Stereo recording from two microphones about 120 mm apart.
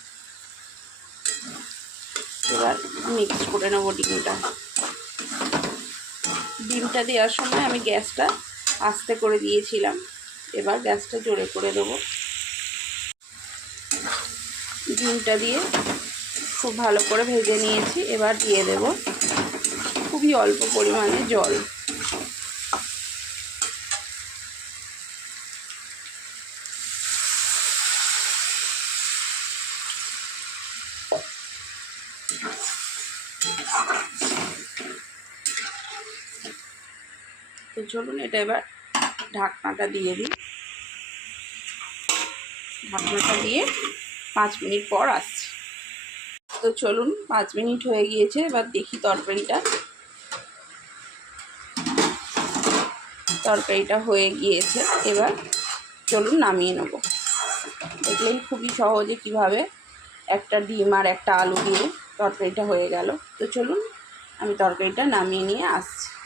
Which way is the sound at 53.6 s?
55° right (ahead or behind).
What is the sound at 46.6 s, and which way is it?
A woman's voice, 45° right (ahead or behind).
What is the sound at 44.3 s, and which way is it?
Speech, 5° right (ahead or behind).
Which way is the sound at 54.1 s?
45° right (ahead or behind).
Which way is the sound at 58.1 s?
35° right (ahead or behind).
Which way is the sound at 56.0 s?
40° right (ahead or behind).